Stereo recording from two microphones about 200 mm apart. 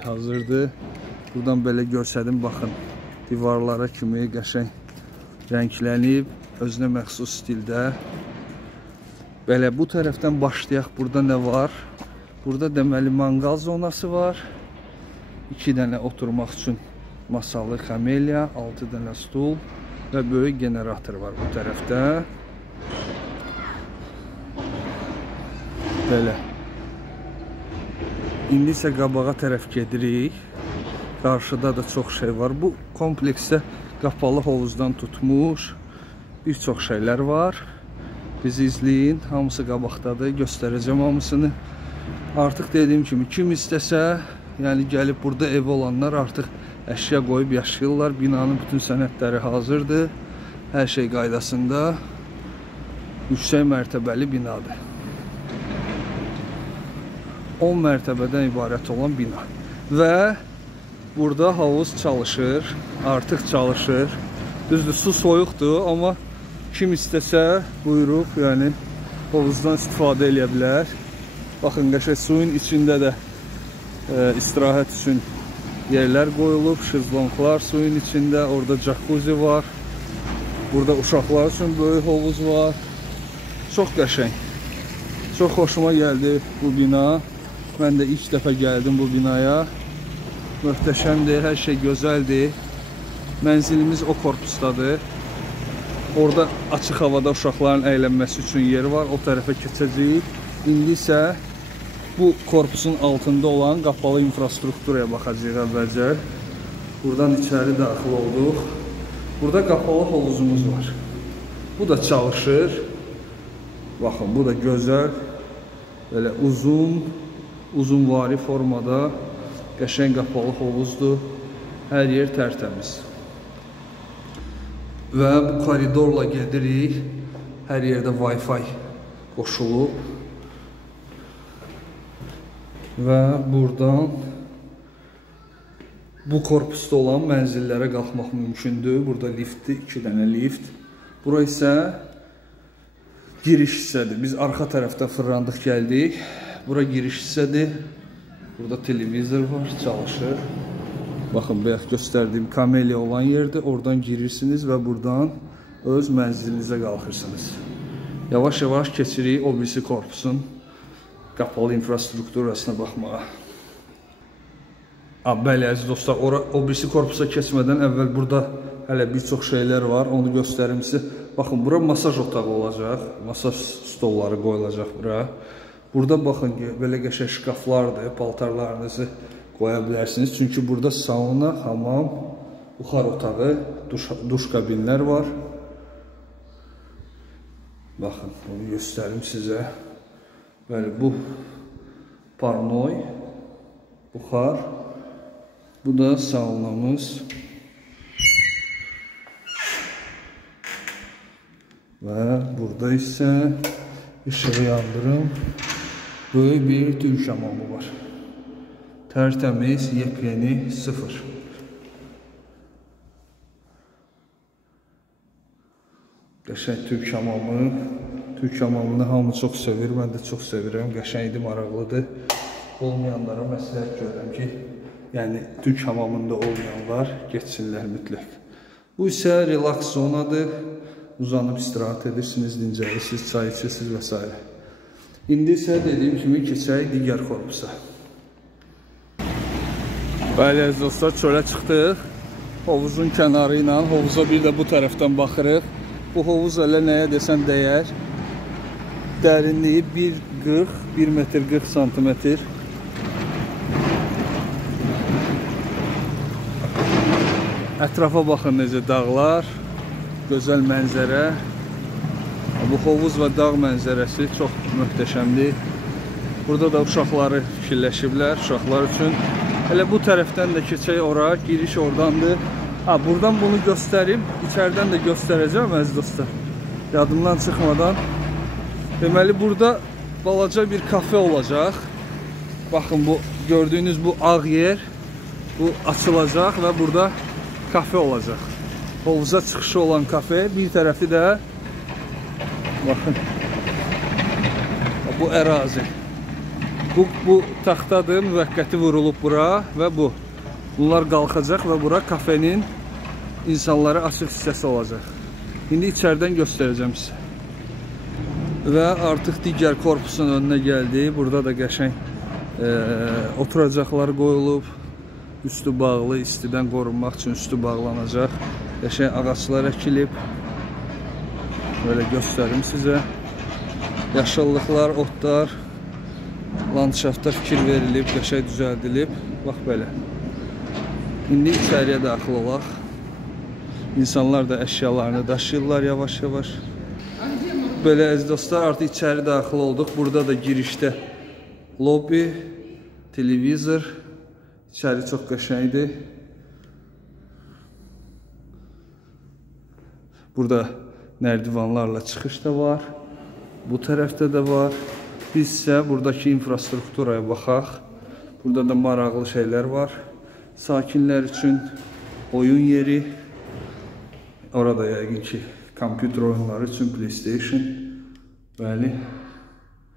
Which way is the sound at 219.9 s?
15° right (ahead or behind).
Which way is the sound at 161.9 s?
5° right (ahead or behind).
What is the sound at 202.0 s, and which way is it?
Speech, 20° right (ahead or behind).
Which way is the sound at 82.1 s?
25° right (ahead or behind).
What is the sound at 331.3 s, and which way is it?
A man's voice, 10° right (ahead or behind).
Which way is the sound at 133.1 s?
10° right (ahead or behind).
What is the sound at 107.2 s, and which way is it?
A man's voice, 10° right (ahead or behind).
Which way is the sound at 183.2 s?
10° right (ahead or behind).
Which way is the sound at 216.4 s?
10° right (ahead or behind).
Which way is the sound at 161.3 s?
5° right (ahead or behind).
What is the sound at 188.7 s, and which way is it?
Speech, 15° right (ahead or behind).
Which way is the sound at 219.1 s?
30° right (ahead or behind).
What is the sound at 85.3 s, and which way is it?
Speech, 10° right (ahead or behind).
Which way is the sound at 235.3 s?
20° right (ahead or behind).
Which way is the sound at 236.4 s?
15° right (ahead or behind).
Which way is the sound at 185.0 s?
15° right (ahead or behind).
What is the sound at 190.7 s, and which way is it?
Speech, 10° right (ahead or behind).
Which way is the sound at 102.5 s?
30° right (ahead or behind).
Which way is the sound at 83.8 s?
5° right (ahead or behind).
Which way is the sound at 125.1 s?
Centre (ahead or behind).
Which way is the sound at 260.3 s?
20° right (ahead or behind).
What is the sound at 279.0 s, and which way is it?
Speech, 10° right (ahead or behind).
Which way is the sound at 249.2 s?
15° right (ahead or behind).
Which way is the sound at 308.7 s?
Centre (ahead or behind).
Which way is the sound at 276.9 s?
15° right (ahead or behind).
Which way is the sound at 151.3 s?
25° right (ahead or behind).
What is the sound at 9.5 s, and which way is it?
Speech, centre (ahead or behind).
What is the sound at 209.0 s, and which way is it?
A man's voice, 5° right (ahead or behind).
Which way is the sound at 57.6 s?
10° right (ahead or behind).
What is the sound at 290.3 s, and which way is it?
Speech, 15° right (ahead or behind).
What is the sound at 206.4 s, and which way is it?
Speech, 30° right (ahead or behind).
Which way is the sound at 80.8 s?
10° right (ahead or behind).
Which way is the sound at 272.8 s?
15° right (ahead or behind).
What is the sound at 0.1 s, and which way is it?
Speech, 25° right (ahead or behind).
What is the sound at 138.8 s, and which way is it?
A man's voice, 10° right (ahead or behind).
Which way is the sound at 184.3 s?
20° right (ahead or behind).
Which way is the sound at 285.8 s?
10° right (ahead or behind).